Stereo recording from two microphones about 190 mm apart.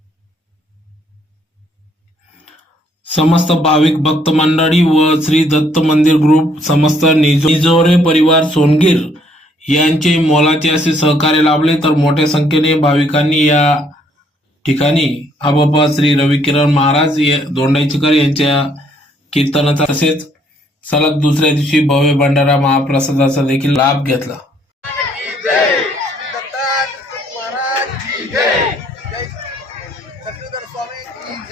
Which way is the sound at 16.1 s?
30° left (ahead or behind).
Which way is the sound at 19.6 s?
5° left (ahead or behind).